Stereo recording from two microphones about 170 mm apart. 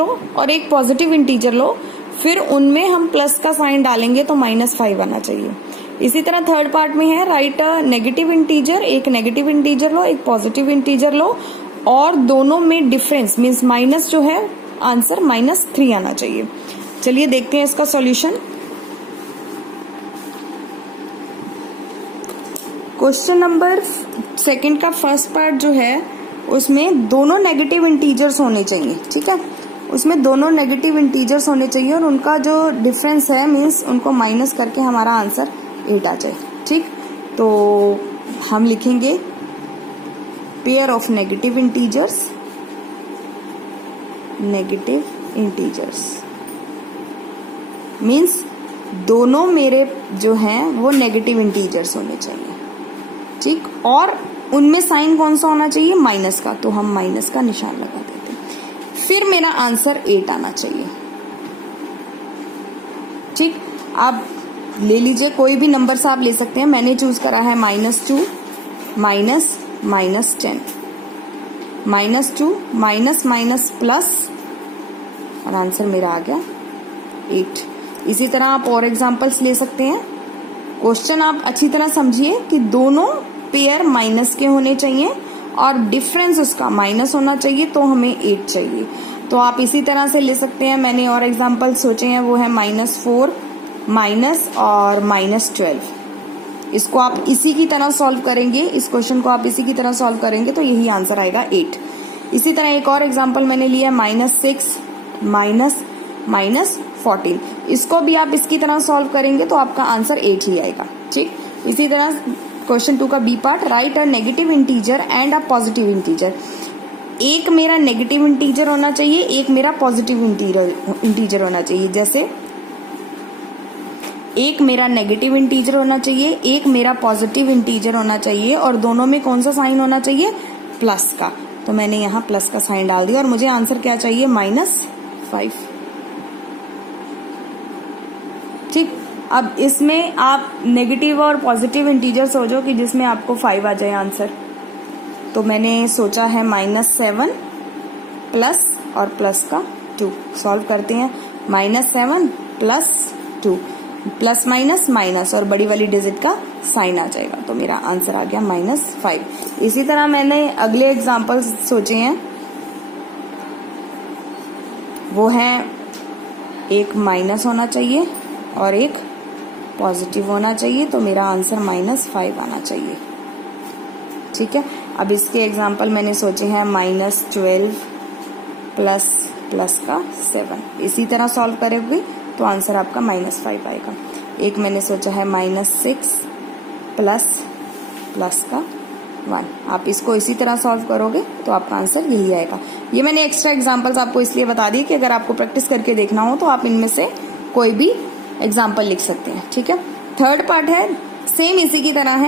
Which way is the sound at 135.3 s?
30° right (ahead or behind).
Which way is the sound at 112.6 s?
25° right (ahead or behind).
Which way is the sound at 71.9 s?
30° right (ahead or behind).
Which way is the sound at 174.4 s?
20° right (ahead or behind).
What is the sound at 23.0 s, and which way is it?
A woman's voice, 20° right (ahead or behind).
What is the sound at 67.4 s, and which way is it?
A woman's voice, 30° right (ahead or behind).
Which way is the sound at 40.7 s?
20° right (ahead or behind).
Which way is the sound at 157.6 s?
30° right (ahead or behind).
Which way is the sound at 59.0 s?
25° right (ahead or behind).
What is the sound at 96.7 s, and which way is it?
A woman's voice, 25° right (ahead or behind).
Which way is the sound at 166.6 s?
30° right (ahead or behind).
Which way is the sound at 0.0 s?
35° right (ahead or behind).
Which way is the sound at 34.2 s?
25° right (ahead or behind).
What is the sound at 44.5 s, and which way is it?
A woman's voice, 30° right (ahead or behind).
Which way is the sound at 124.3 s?
30° right (ahead or behind).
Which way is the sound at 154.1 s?
30° right (ahead or behind).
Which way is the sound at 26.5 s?
30° right (ahead or behind).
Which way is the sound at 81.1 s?
30° right (ahead or behind).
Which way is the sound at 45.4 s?
30° right (ahead or behind).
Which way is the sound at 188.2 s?
25° right (ahead or behind).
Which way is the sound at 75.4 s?
30° right (ahead or behind).